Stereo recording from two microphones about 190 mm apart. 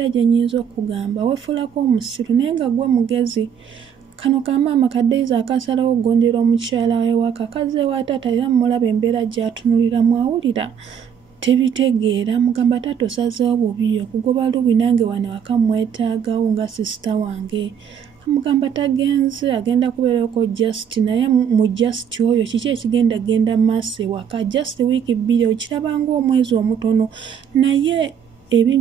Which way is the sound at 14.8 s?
25° right (ahead or behind).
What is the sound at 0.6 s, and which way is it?
Speech, 30° right (ahead or behind).